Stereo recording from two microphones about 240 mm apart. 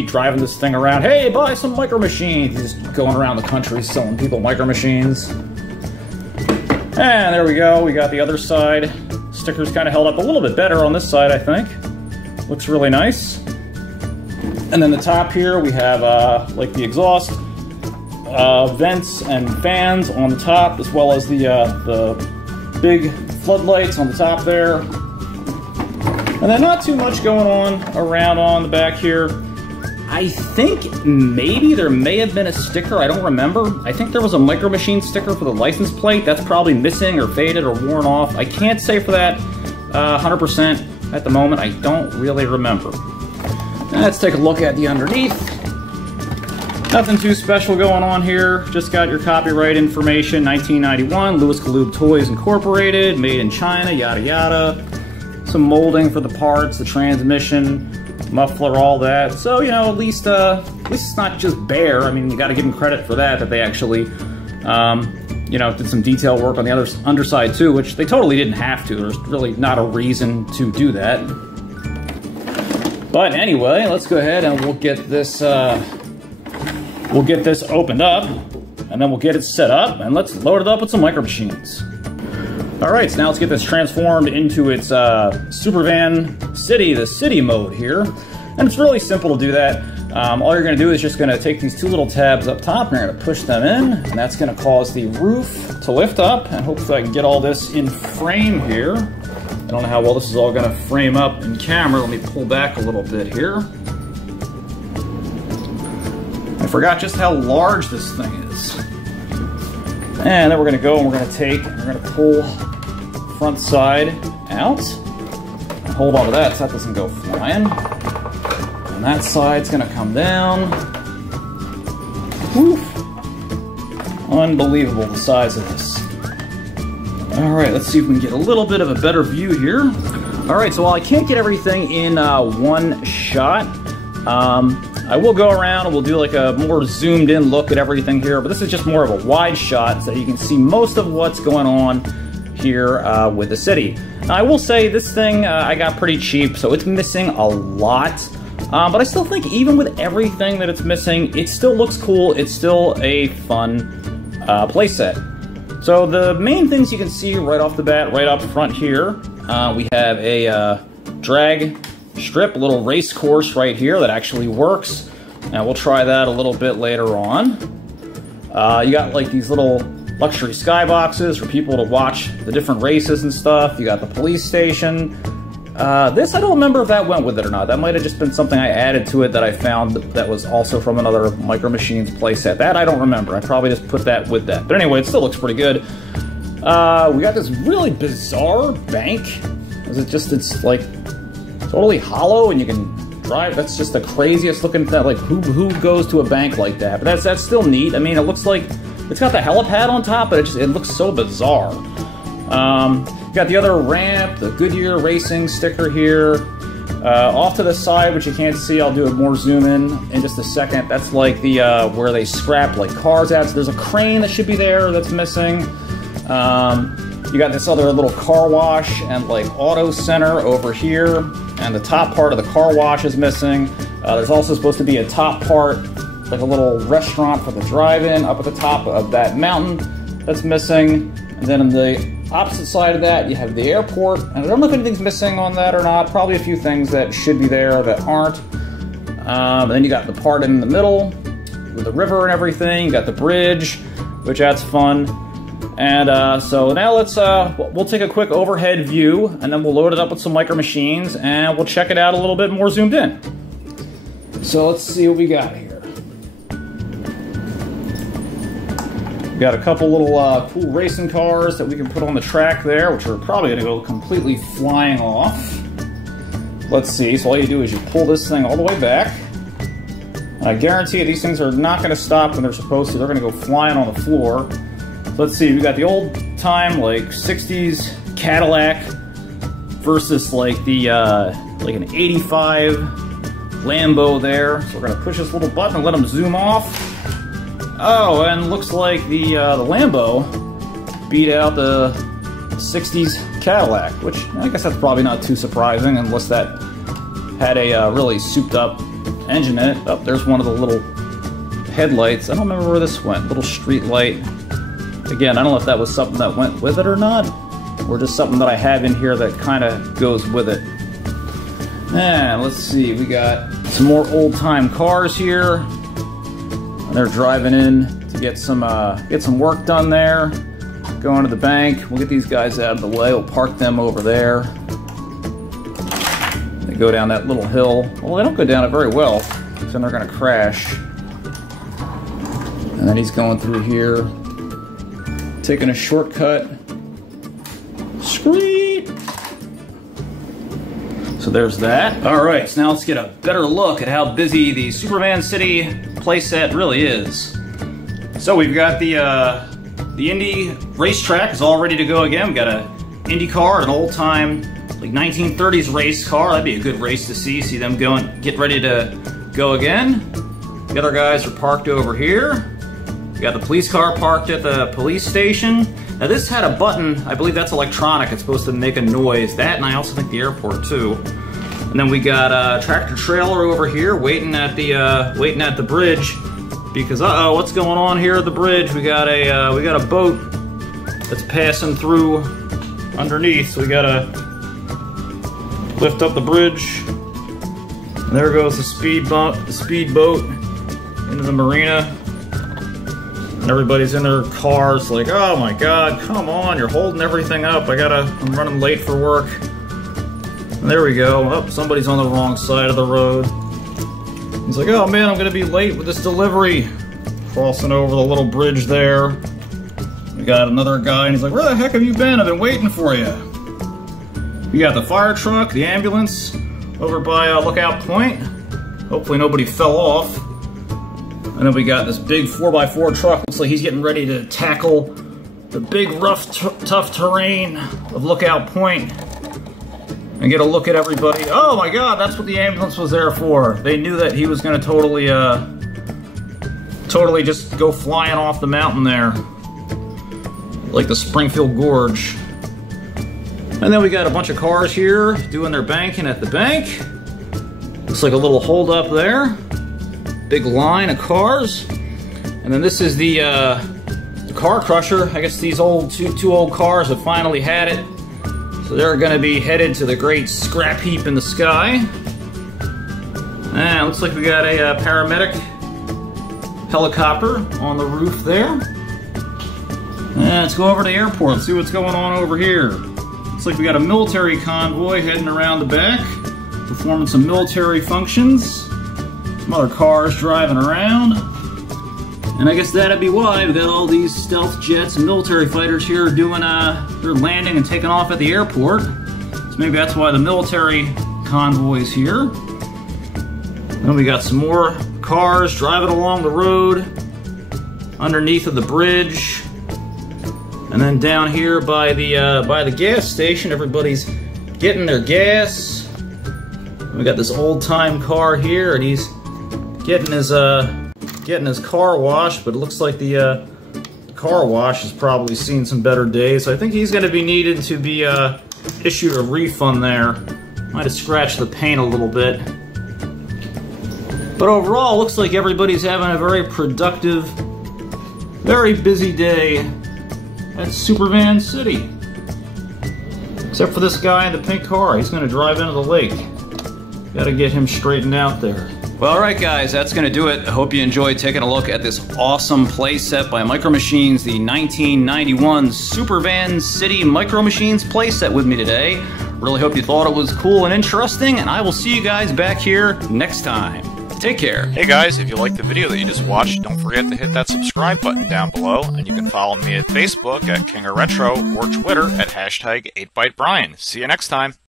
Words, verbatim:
driving this thing around. Hey, buy some Micro Machines. He's just going around the country selling people Micro Machines. And there we go. We got the other side. Stickers kind of held up a little bit better on this side, I think. Looks really nice. And then the top here, we have uh, like the exhaust uh, vents and fans on the top, as well as the uh, the big floodlights on the top there. And then not too much going on around on the back here. I think maybe there may have been a sticker, I don't remember. I think there was a Micro Machine sticker for the license plate. That's probably missing or faded or worn off. I can't say for that uh, one hundred percent at the moment. I don't really remember. Let's take a look at the underneath. Nothing too special going on here. Just got your copyright information, nineteen ninety-one, Louis Galoob Toys Incorporated, made in China, yada yada. Some molding for the parts, the transmission, muffler, all that. So, you know, at least uh, at least it's not just bare. I mean, you got to give them credit for that, that they actually, um, you know, did some detail work on the other underside too, which they totally didn't have to. There's really not a reason to do that. But anyway, let's go ahead and we'll get this, uh, we'll get this opened up, and then we'll get it set up, and let's load it up with some Micro Machines. All right, so now let's get this transformed into its uh, Supervan City, the city mode here. And it's really simple to do that. Um, all you're gonna do is just gonna take these two little tabs up top and you're gonna push them in, and that's gonna cause the roof to lift up, and hopefully I can get all this in frame here. I don't know how well this is all gonna frame up in camera. Let me pull back a little bit here. I forgot just how large this thing is. And then we're gonna go and we're gonna take, we're gonna pull front side out. Hold on to that so that doesn't go flying. And that side's gonna come down. Whew. Unbelievable the size of this. All right, let's see if we can get a little bit of a better view here. All right, so while I can't get everything in uh, one shot, um, I will go around and we'll do like a more zoomed in look at everything here, but this is just more of a wide shot so you can see most of what's going on here uh, with the city. Now, I will say this thing uh, I got pretty cheap, so it's missing a lot, um, but I still think even with everything that it's missing, it still looks cool. It's still a fun uh, playset. So the main things you can see right off the bat, right up front here, uh, we have a uh, drag strip, a little race course right here that actually works, and we'll try that a little bit later on. Uh, you got like these little luxury skyboxes for people to watch the different races and stuff. You got the police station. Uh, this, I don't remember if that went with it or not. That might have just been something I added to it that I found that was also from another Micro Machines playset. That I don't remember. I probably just put that with that. But anyway, it still looks pretty good. Uh, we got this really bizarre bank. Is it just, it's like totally hollow and you can drive. That's just the craziest looking thing. Like who, who goes to a bank like that? But that's, that's still neat. I mean, it looks like it's got the helipad on top, but it just, it looks so bizarre. Um, you got the other ramp, the Goodyear Racing sticker here. Uh, off to the side, which you can't see, I'll do a more zoom in in just a second. That's like the, uh, where they scrap like cars at. So there's a crane that should be there that's missing. Um, you got this other little car wash and like auto center over here. And the top part of the car wash is missing. Uh, there's also supposed to be a top part, like a little restaurant for the drive-in up at the top of that mountain that's missing. And then on the opposite side of that, you have the airport. And I don't know if anything's missing on that or not. Probably a few things that should be there that aren't. Um, and then you got the part in the middle with the river and everything. You got the bridge, which that's fun. And uh, so now let's, uh, we'll take a quick overhead view and then we'll load it up with some Micro Machines and we'll check it out a little bit more zoomed in. So let's see what we got here. Got a couple little uh, cool racing cars that we can put on the track there, which are probably going to go completely flying off. Let's see. So all you do is you pull this thing all the way back. And I guarantee you these things are not going to stop when they're supposed to. They're going to go flying on the floor. So let's see. We got the old time like sixties Cadillac versus like the uh, like an eighty-five Lambo there. So we're going to push this little button and let them zoom off. Oh, and looks like the uh, the Lambo beat out the sixties Cadillac, which I guess that's probably not too surprising unless that had a uh, really souped up engine in it. Oh, there's one of the little headlights. I don't remember where this went. Little street light. Again, I don't know if that was something that went with it or not, or just something that I have in here that kind of goes with it. And let's see, we got some more old-time cars here. And they're driving in to get some uh, get some work done there. Going to the bank. We'll get these guys out of the way. We'll park them over there. They go down that little hill. Well, they don't go down it very well, because then they're going to crash. And then he's going through here, taking a shortcut. Screet! So there's that. All right, so now let's get a better look at how busy the Superman City playset really is. So we've got the uh, the Indy racetrack is all ready to go again. We've got a Indy car, an old-time like nineteen thirties race car. That'd be a good race to see. See them going, get ready to go again. The other guys are parked over here. We got the police car parked at the police station. Now this had a button, I believe that's electronic. It's supposed to make a noise. That, and I also think the airport too. And then we got a tractor trailer over here waiting at the uh, waiting at the bridge. Because uh oh, what's going on here at the bridge? We got a uh, we got a boat that's passing through underneath, so we gotta lift up the bridge. And there goes the speed bump, the speed boat into the marina. And everybody's in their cars, like, oh my God, come on, you're holding everything up. I gotta, I'm running late for work. And there we go. Oh, somebody's on the wrong side of the road. He's like, oh man, I'm gonna be late with this delivery. Crossing over the little bridge there. We got another guy, and he's like, where the heck have you been? I've been waiting for you. We got the fire truck, the ambulance, over by uh, Lookout Point. Hopefully nobody fell off. And then we got this big four by four truck. Looks like he's getting ready to tackle the big, rough, tough terrain of Lookout Point. And get a look at everybody. Oh my God, that's what the ambulance was there for. They knew that he was gonna totally, uh, totally just go flying off the mountain there. Like the Springfield Gorge. And then we got a bunch of cars here doing their banking at the bank. Looks like a little hold up there. Big line of cars. And then this is the, uh, the car crusher. I guess these old, two, two old cars have finally had it. So they're gonna be headed to the great scrap heap in the sky. And looks like we got a uh, paramedic helicopter on the roof there. And let's go over to the airport and see what's going on over here. Looks like we got a military convoy heading around the back, performing some military functions. Some other cars driving around. And I guess that'd be why we got all these stealth jets and military fighters here doing, uh, they're landing and taking off at the airport. So maybe that's why the military convoy is here. Then we got some more cars driving along the road, underneath of the bridge. And then down here by the, uh, by the gas station, everybody's getting their gas. We got this old-time car here, and he's getting his, uh, getting his car washed, but it looks like the, uh, the car wash has probably seen some better days. So I think he's going to be needed to be uh, issued a refund there. Might have scratched the paint a little bit. But overall, looks like everybody's having a very productive, very busy day at Superman City. Except for this guy in the pink car. He's going to drive into the lake. Got to get him straightened out there. Well, alright guys, that's going to do it. I hope you enjoyed taking a look at this awesome playset by Micro Machines, the nineteen ninety-one Superman City Micro Machines playset with me today. Really hope you thought it was cool and interesting, and I will see you guys back here next time. Take care. Hey guys, if you liked the video that you just watched, don't forget to hit that subscribe button down below, and you can follow me at Facebook at King of Retro or Twitter at hashtag eight byte Brian. See you next time.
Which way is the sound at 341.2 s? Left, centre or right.
Centre.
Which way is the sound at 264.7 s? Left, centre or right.
Left.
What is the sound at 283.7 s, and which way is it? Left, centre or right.
Speech, centre.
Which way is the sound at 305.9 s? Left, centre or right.
Centre.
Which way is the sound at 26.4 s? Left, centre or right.
Centre.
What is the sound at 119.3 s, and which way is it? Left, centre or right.
Speech, centre.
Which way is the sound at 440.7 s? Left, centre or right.
Centre.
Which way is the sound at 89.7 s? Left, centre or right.
Centre.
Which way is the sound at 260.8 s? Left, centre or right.
Left.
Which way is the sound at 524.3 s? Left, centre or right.
Centre.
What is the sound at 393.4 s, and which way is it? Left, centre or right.
Speech, centre.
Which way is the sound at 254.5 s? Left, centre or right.
Left.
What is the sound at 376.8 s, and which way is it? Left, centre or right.
Speech, centre.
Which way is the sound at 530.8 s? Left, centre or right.
Left.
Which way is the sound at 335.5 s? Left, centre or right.
Left.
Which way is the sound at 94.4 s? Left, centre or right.
Centre.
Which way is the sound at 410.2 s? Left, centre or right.
Centre.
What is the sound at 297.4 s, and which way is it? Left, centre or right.
Speech, centre.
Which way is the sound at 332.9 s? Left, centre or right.
Centre.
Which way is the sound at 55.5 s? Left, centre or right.
Centre.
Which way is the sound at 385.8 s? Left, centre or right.
Centre.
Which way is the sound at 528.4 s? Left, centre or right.
Centre.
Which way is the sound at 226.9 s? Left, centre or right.
Centre.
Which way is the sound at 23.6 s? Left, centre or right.
Centre.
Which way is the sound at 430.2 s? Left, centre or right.
Centre.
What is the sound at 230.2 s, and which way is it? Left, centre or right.
Speech, centre.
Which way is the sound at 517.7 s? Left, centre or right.
Centre.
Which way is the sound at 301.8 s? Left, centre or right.
Centre.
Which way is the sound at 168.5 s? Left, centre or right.
Centre.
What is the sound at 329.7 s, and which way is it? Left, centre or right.
Speech, centre.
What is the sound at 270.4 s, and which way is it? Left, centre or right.
Speech, centre.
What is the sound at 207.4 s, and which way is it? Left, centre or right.
Speech, centre.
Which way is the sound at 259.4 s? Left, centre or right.
Centre.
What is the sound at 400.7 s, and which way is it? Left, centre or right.
Speech, centre.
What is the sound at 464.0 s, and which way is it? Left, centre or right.
Speech, centre.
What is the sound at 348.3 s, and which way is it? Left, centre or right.
Speech, centre.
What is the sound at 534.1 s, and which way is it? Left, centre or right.
Speech, centre.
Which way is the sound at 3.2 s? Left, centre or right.
Left.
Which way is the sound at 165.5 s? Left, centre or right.
Centre.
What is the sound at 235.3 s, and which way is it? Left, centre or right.
Speech, centre.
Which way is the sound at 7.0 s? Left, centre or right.
Centre.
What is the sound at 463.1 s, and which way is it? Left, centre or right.
Music, centre.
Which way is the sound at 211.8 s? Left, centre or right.
Centre.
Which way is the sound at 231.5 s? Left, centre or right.
Centre.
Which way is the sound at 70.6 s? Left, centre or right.
Centre.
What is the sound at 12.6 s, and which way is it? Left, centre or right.
Speech, centre.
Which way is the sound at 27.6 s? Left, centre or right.
Centre.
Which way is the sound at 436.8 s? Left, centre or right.
Centre.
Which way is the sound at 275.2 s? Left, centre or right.
Centre.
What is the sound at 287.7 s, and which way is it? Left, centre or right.
Speech, centre.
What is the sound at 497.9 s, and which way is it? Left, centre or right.
Speech, centre.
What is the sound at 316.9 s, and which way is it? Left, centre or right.
Speech, centre.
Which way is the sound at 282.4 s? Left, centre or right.
Centre.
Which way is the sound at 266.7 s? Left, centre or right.
Centre.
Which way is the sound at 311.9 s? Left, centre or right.
Centre.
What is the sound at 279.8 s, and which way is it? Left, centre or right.
Speech, centre.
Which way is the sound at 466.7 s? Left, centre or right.
Centre.